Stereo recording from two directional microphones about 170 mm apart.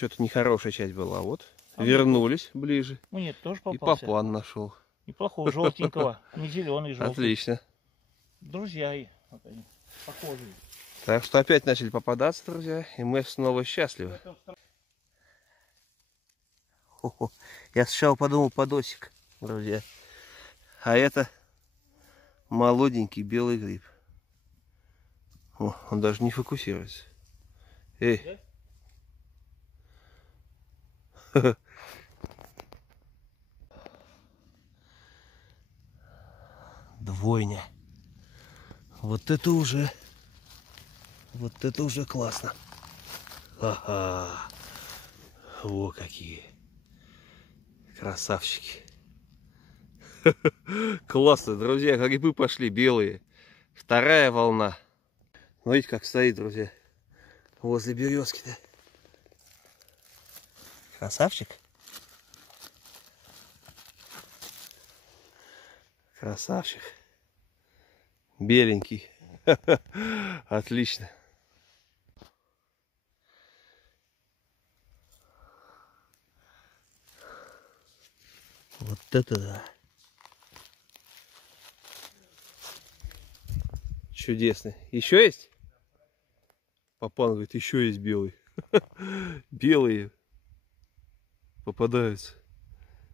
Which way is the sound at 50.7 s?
15° left (ahead or behind).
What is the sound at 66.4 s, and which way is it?
Speech, 10° left (ahead or behind).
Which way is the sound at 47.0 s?
15° left (ahead or behind).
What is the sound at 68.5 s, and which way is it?
Speech, 20° left (ahead or behind).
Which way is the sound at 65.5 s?
20° left (ahead or behind).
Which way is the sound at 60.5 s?
5° left (ahead or behind).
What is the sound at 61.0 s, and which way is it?
Speech, 15° left (ahead or behind).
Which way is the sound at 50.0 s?
15° left (ahead or behind).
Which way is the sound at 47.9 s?
15° left (ahead or behind).